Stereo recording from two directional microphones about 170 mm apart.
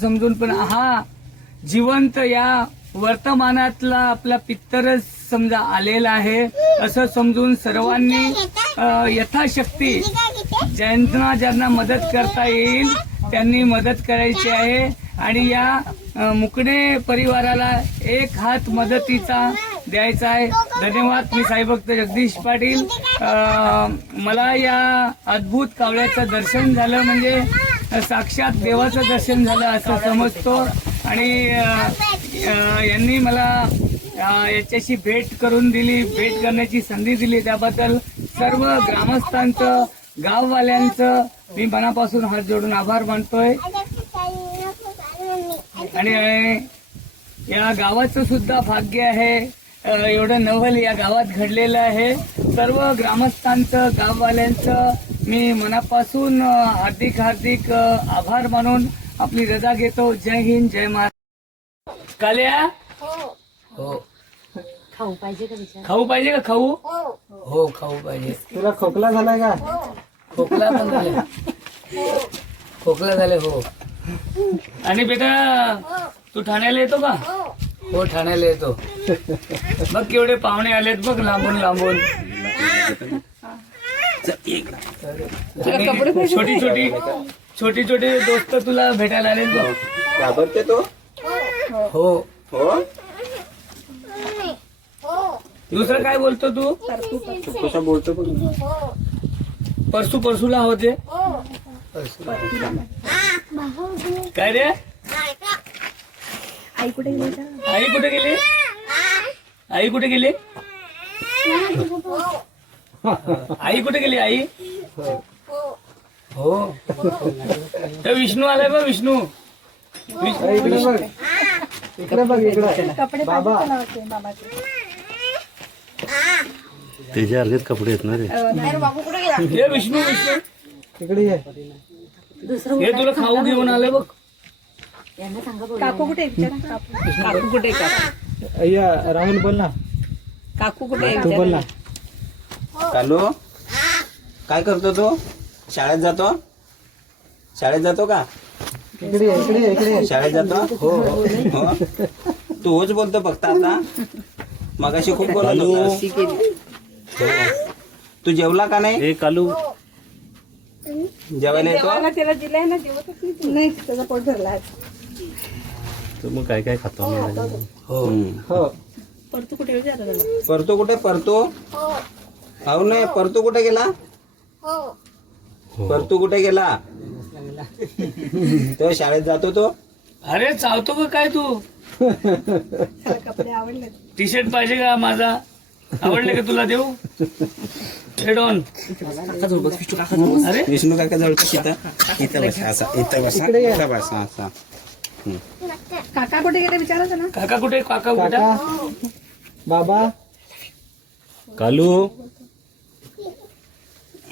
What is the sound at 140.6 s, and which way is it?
Speech, 40° left (ahead or behind).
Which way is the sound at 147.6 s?
30° left (ahead or behind).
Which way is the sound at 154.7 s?
30° left (ahead or behind).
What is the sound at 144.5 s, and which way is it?
Speech, 25° left (ahead or behind).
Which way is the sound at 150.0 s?
25° left (ahead or behind).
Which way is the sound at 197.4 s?
5° left (ahead or behind).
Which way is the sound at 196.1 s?
20° left (ahead or behind).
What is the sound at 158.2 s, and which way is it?
Speech, 30° left (ahead or behind).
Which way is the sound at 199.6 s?
45° right (ahead or behind).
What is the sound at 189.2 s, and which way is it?
Speech, 70° left (ahead or behind).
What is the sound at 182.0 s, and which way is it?
Speech, 30° right (ahead or behind).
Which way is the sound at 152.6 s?
40° left (ahead or behind).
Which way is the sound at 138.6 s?
45° right (ahead or behind).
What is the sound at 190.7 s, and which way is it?
Speech, 55° left (ahead or behind).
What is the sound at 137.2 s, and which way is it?
Speech, 40° left (ahead or behind).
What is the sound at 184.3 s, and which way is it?
Speech, 10° left (ahead or behind).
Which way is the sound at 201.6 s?
10° left (ahead or behind).